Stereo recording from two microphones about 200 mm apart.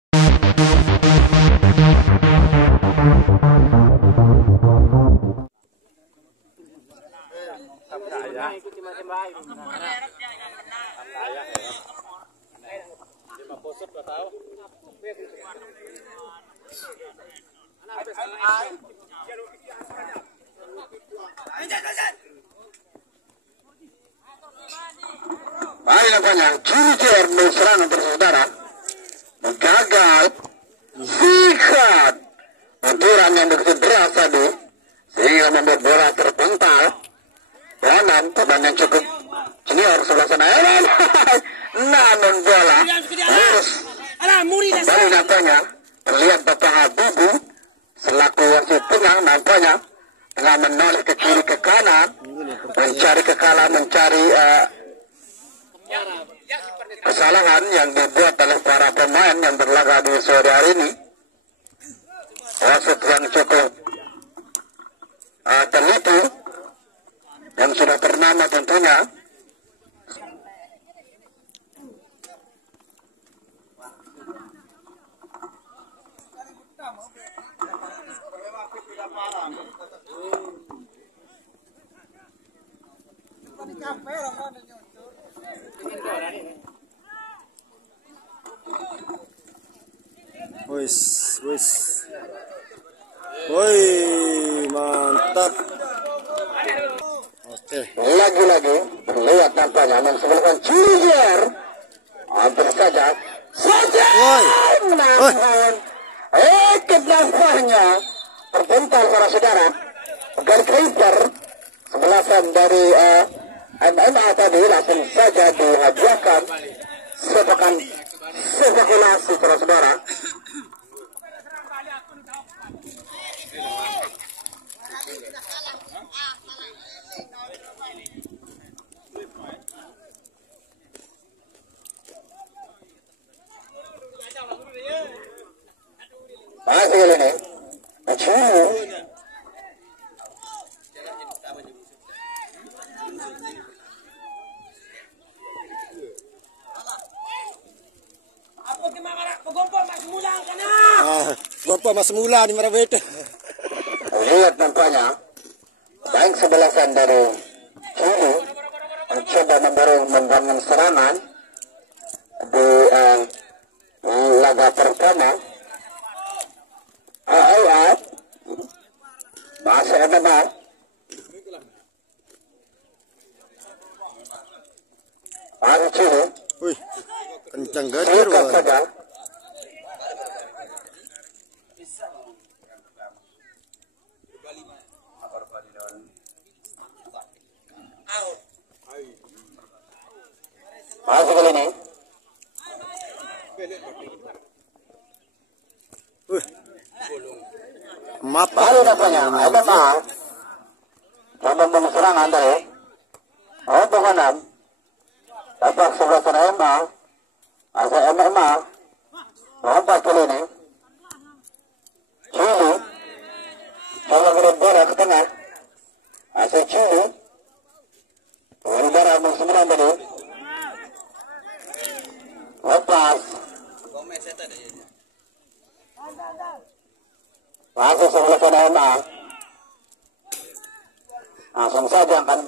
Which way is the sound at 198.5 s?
25° right (ahead or behind).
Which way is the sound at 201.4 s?
10° right (ahead or behind).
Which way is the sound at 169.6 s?
55° right (ahead or behind).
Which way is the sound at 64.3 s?
55° right (ahead or behind).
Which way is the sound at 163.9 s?
55° right (ahead or behind).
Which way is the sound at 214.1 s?
30° right (ahead or behind).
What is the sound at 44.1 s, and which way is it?
A man's voice, 45° right (ahead or behind).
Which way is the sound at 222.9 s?
25° right (ahead or behind).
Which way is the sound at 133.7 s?
55° right (ahead or behind).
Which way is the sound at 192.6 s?
55° right (ahead or behind).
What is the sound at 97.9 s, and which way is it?
Speech, 55° right (ahead or behind).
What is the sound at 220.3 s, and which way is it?
Run, 25° right (ahead or behind).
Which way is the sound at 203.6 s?
10° right (ahead or behind).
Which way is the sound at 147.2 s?
30° right (ahead or behind).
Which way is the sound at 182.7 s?
50° right (ahead or behind).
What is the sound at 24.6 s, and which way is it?
A man's voice, 50° right (ahead or behind).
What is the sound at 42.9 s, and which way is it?
Speech, 40° right (ahead or behind).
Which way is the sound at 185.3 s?
55° right (ahead or behind).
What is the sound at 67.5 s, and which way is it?
A man's voice, 55° right (ahead or behind).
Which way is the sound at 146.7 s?
50° right (ahead or behind).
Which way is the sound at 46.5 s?
55° right (ahead or behind).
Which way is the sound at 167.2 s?
55° right (ahead or behind).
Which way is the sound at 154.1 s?
55° right (ahead or behind).